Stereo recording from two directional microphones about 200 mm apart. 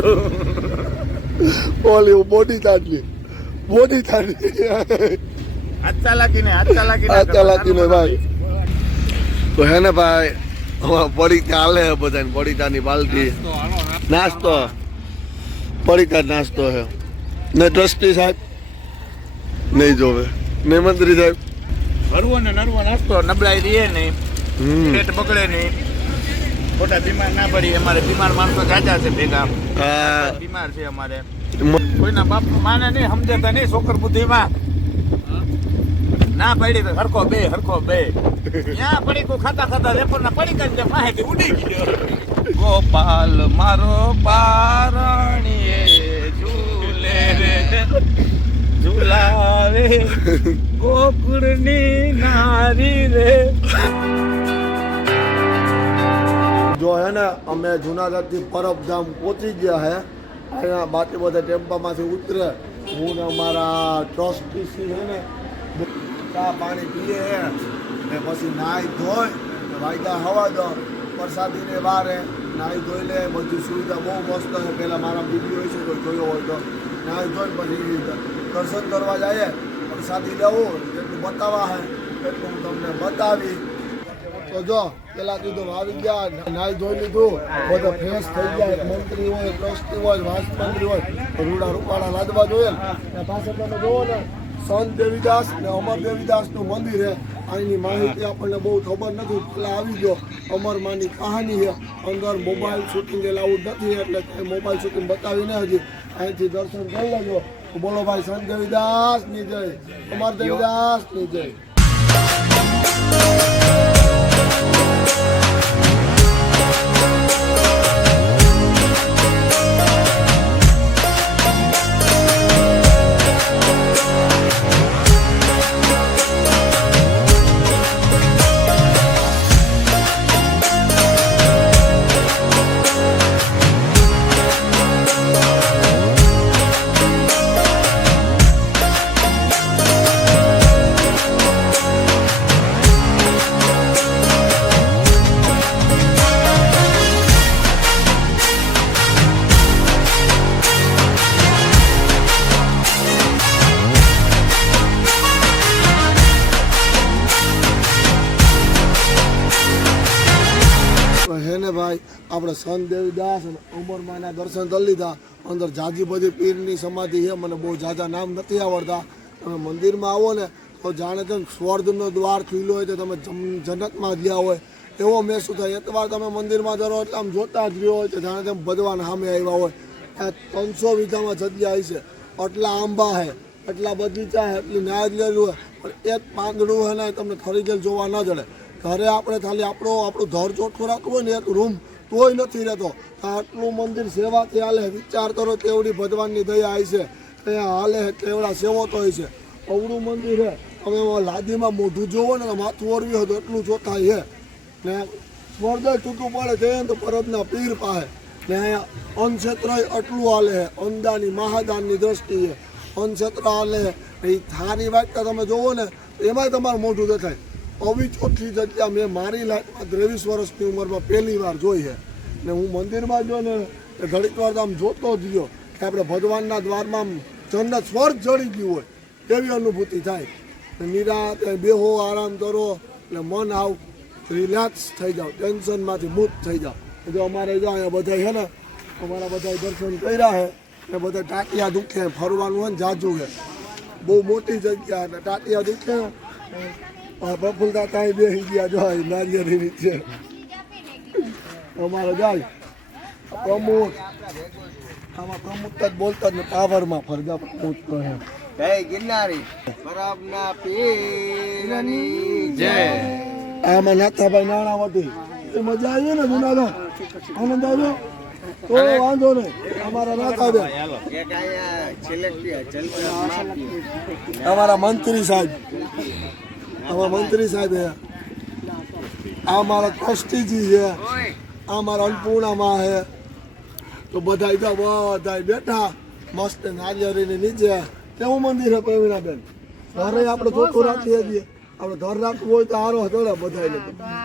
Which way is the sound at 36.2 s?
20° left (ahead or behind).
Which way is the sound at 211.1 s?
30° right (ahead or behind).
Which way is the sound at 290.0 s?
15° right (ahead or behind).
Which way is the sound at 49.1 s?
35° left (ahead or behind).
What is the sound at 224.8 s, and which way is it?
Speech, 25° right (ahead or behind).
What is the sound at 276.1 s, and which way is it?
Speech, 35° right (ahead or behind).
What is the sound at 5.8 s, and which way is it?
A man's voice, 25° left (ahead or behind).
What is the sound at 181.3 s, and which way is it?
Speech, 25° right (ahead or behind).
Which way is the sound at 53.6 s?
Centre (ahead or behind).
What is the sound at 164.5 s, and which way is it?
A man's voice, 20° right (ahead or behind).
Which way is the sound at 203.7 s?
20° right (ahead or behind).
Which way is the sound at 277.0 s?
10° left (ahead or behind).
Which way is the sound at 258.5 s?
15° right (ahead or behind).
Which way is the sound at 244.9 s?
5° right (ahead or behind).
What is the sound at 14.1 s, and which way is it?
Speech, centre (ahead or behind).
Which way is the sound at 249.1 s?
45° right (ahead or behind).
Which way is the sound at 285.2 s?
10° right (ahead or behind).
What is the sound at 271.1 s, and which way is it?
Speech, 45° right (ahead or behind).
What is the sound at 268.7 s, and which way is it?
A man's voice, 15° right (ahead or behind).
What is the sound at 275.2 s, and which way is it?
Speech, 10° right (ahead or behind).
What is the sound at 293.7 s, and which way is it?
Speech, 35° right (ahead or behind).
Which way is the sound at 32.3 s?
20° left (ahead or behind).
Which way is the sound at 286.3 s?
25° right (ahead or behind).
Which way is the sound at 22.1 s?
40° left (ahead or behind).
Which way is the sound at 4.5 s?
Centre (ahead or behind).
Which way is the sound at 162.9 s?
10° right (ahead or behind).